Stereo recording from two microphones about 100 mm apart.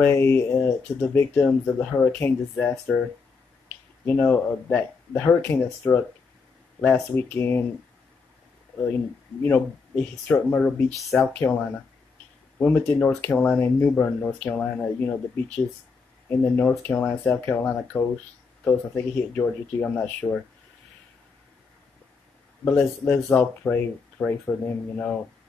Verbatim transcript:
Uh, to the victims of the hurricane disaster, you know, uh, that the hurricane that struck last weekend, uh, you, you know, it struck Myrtle Beach, South Carolina, Wilmington, North Carolina, and New Bern, North Carolina. You know, the beaches in the North Carolina, South Carolina coast. Coast. I think it hit Georgia too. I'm not sure, but let's let's all pray pray for them. You know.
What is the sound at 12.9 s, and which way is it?
Speech, 15° left (ahead or behind).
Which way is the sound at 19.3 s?
15° left (ahead or behind).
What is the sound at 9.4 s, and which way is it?
Speech, 20° left (ahead or behind).